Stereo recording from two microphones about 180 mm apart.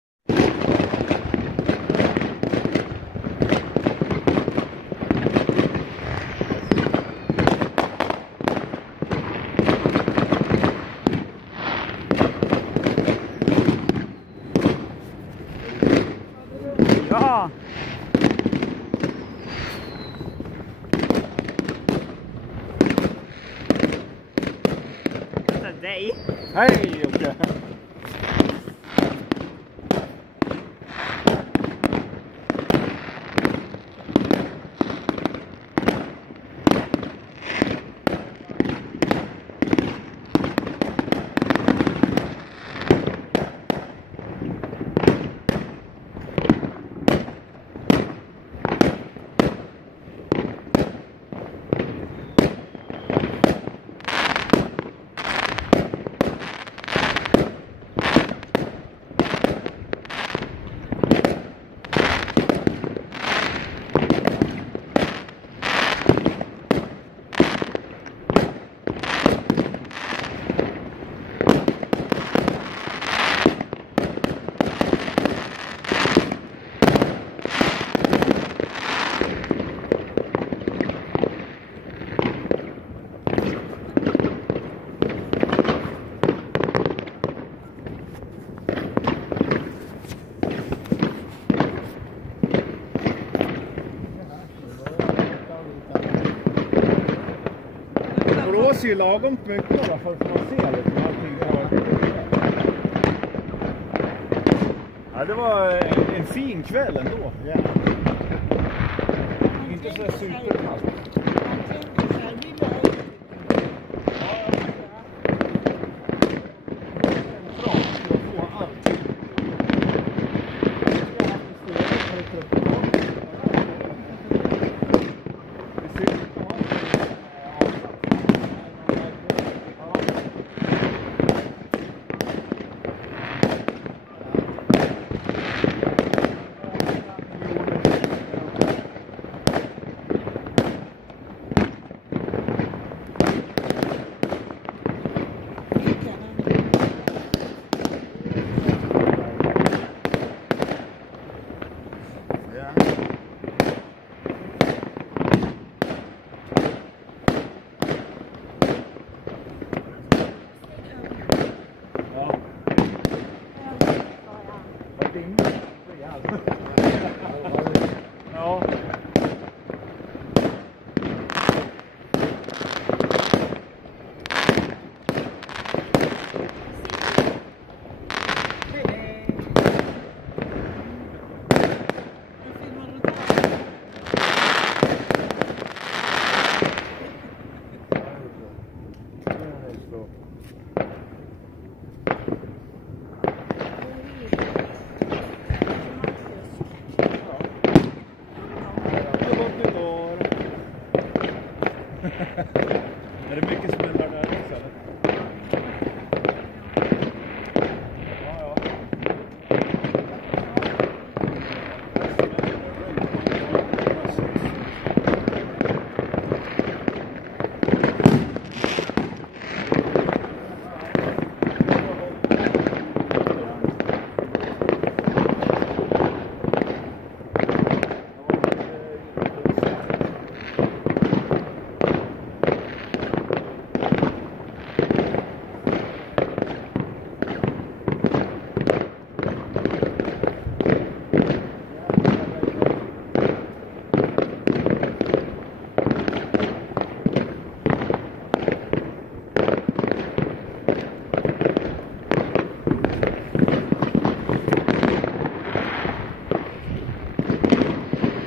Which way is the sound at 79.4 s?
55° left (ahead or behind).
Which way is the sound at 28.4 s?
35° right (ahead or behind).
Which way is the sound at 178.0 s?
Centre (ahead or behind).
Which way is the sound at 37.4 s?
40° left (ahead or behind).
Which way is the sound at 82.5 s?
70° left (ahead or behind).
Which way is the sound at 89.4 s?
35° left (ahead or behind).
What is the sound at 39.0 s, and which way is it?
Fireworks, 50° left (ahead or behind).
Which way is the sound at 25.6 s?
Centre (ahead or behind).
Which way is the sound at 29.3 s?
5° left (ahead or behind).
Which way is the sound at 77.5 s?
5° left (ahead or behind).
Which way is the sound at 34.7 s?
25° right (ahead or behind).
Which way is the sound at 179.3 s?
60° left (ahead or behind).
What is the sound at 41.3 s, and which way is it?
Fireworks, 5° right (ahead or behind).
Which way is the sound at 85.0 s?
40° right (ahead or behind).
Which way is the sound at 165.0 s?
60° left (ahead or behind).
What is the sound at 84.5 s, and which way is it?
Fireworks, 55° right (ahead or behind).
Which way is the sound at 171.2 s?
15° right (ahead or behind).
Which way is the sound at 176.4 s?
20° right (ahead or behind).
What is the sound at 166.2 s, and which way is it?
Speech, 60° left (ahead or behind).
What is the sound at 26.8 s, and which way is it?
Speech, 55° right (ahead or behind).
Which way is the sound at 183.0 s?
15° right (ahead or behind).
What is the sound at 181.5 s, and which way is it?
Fireworks, 5° left (ahead or behind).